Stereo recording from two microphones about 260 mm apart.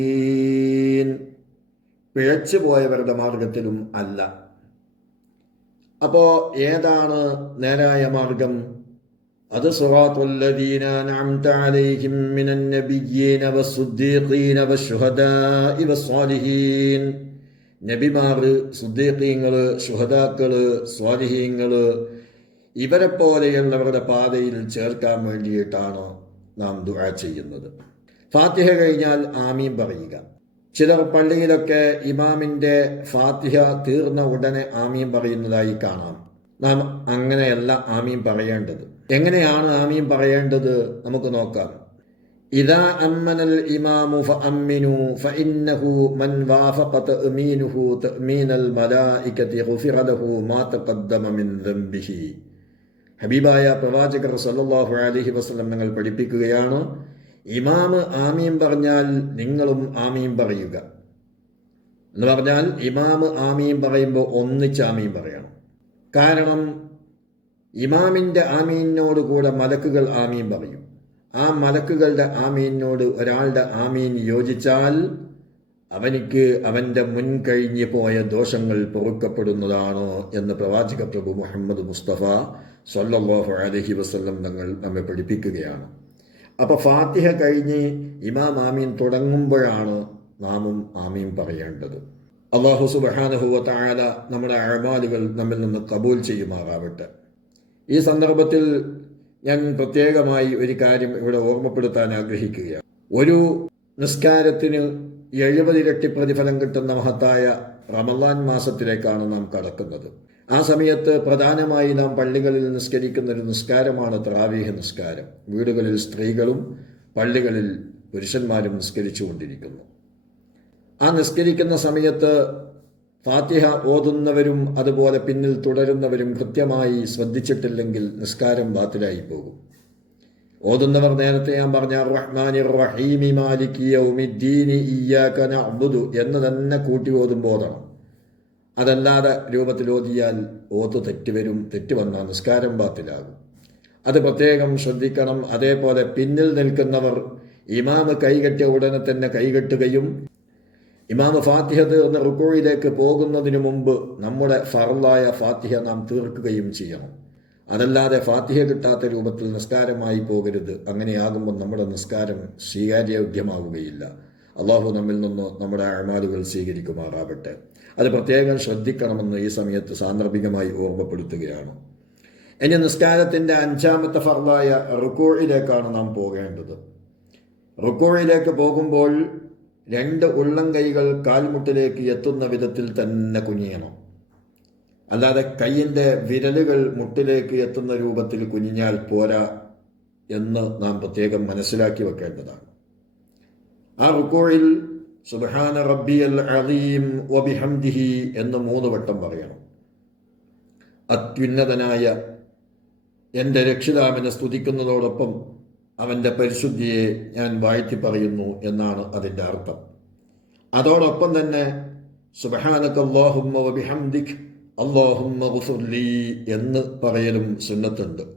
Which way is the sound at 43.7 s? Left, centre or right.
Right.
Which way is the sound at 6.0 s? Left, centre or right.
Right.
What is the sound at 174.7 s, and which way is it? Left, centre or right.
A man's voice, right.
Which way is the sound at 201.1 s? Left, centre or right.
Right.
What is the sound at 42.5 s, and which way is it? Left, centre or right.
Speech, right.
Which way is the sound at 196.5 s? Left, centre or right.
Right.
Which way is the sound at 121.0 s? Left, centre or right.
Right.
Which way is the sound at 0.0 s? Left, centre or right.
Right.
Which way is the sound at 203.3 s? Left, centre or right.
Right.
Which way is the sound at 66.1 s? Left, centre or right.
Right.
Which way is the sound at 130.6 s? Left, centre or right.
Right.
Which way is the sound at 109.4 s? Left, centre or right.
Right.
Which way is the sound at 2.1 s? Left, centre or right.
Right.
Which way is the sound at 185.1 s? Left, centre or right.
Right.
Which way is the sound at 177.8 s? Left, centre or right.
Right.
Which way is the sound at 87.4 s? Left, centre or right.
Right.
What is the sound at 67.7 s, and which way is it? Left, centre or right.
Speech, right.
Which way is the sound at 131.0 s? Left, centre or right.
Right.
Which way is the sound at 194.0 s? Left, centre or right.
Right.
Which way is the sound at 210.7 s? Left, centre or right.
Right.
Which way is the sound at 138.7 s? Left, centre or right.
Right.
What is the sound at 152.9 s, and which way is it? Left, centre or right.
A man's voice, right.